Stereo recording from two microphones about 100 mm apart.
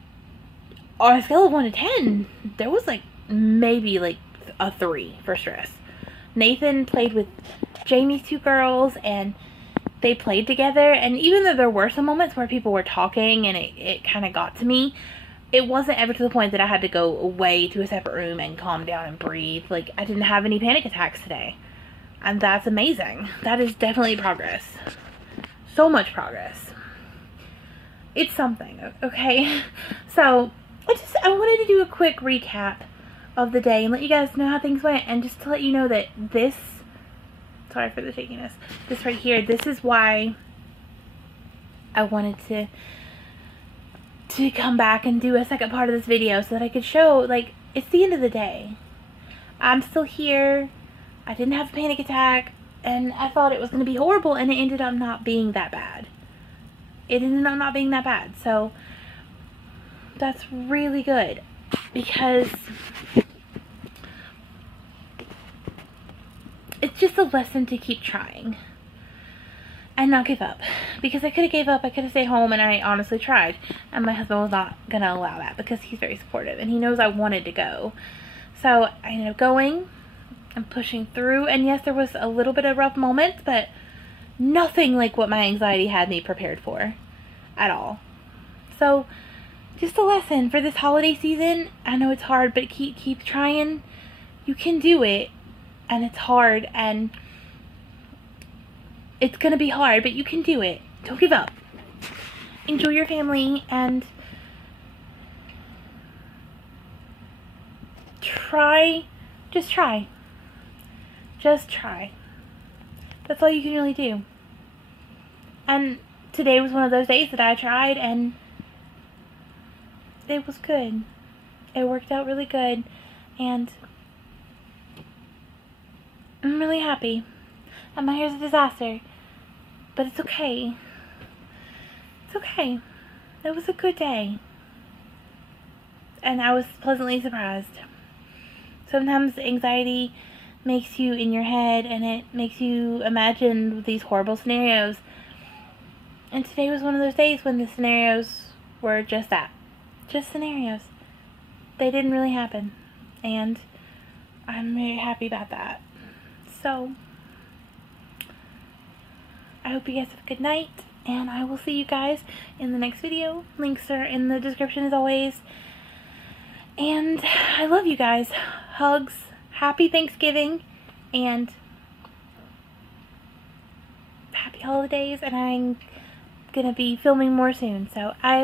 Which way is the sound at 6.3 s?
55° right (ahead or behind).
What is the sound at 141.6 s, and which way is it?
A woman's voice, 65° right (ahead or behind).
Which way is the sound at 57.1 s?
55° right (ahead or behind).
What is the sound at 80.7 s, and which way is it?
Speech, 65° right (ahead or behind).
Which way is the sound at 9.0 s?
55° right (ahead or behind).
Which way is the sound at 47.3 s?
60° right (ahead or behind).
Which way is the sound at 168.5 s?
55° right (ahead or behind).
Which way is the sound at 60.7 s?
60° right (ahead or behind).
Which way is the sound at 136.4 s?
60° right (ahead or behind).